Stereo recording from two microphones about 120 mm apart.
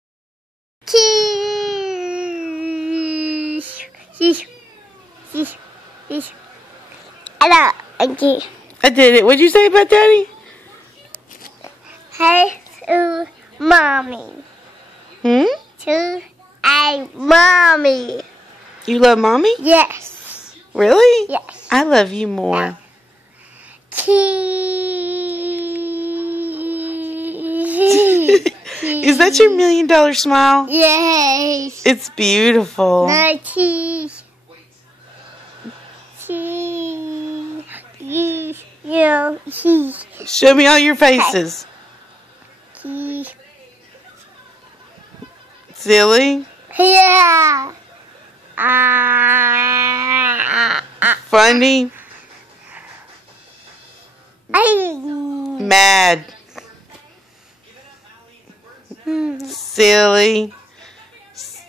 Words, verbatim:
Sheesh. Sheesh. Sheesh. Hello, Auntie. I did it. What'd you say about Daddy? Hey to Mommy. Hmm? To a Mommy. You love Mommy? Yes. Really? Yes. I love you more. Is that your million dollar smile? Yes. It's beautiful. No, cheese. Cheese. Cheese. Yeah, cheese. Show me all your faces. Cheese. Silly? Yeah. Uh, Funny? Mad? Silly?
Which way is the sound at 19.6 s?
15° right (ahead or behind).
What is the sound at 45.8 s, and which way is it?
Speech, centre (ahead or behind).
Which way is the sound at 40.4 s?
5° left (ahead or behind).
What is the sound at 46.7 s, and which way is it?
Babbling, 15° right (ahead or behind).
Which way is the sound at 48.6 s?
15° right (ahead or behind).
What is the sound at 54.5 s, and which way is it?
A child's voice, 15° right (ahead or behind).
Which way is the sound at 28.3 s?
5° left (ahead or behind).